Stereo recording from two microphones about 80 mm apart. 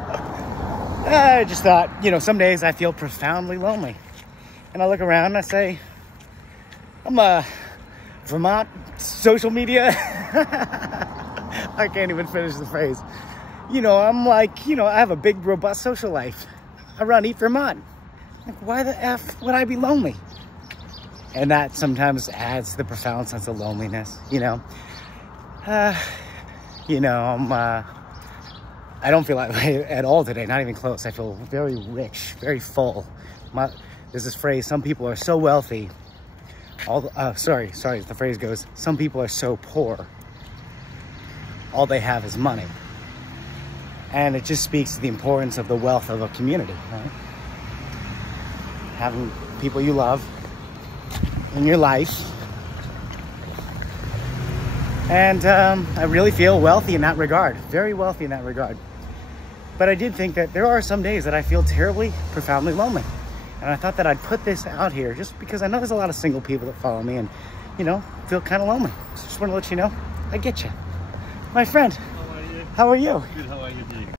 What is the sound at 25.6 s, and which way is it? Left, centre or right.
Speech, right.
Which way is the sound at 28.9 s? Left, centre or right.
Right.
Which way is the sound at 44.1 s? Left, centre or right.
Right.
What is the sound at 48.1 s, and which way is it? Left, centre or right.
Vehicle, right.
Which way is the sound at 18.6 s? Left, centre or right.
Right.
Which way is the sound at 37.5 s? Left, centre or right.
Right.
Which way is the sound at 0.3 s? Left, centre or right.
Right.